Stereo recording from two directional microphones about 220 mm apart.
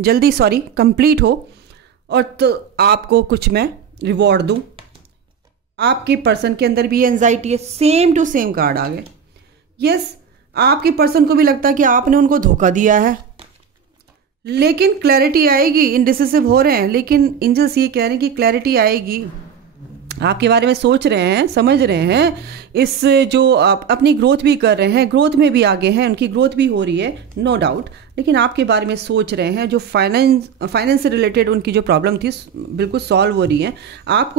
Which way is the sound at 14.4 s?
45° right (ahead or behind).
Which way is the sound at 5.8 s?
50° right (ahead or behind).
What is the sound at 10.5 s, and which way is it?
A woman's voice, 45° right (ahead or behind).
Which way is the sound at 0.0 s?
45° right (ahead or behind).